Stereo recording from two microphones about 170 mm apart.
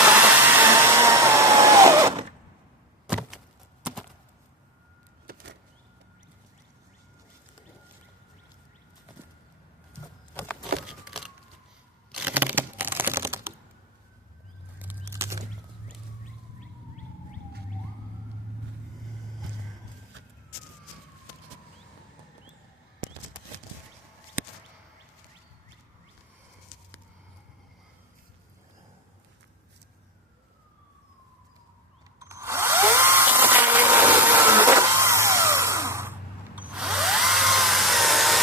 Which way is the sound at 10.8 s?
Centre (ahead or behind).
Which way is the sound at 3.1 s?
Centre (ahead or behind).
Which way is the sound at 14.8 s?
15° right (ahead or behind).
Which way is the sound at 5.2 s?
65° right (ahead or behind).